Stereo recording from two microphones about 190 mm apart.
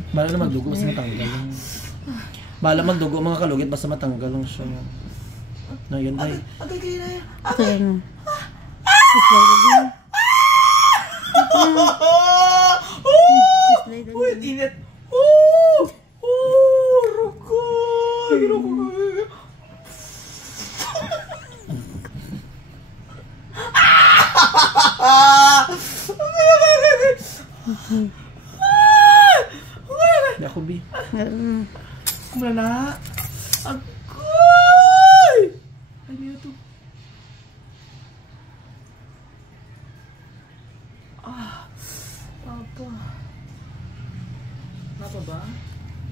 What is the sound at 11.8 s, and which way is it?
Baby cry, 15° left (ahead or behind).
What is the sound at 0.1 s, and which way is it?
Speech, 30° right (ahead or behind).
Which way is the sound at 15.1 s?
10° left (ahead or behind).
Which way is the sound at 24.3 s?
15° left (ahead or behind).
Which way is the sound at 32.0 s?
10° left (ahead or behind).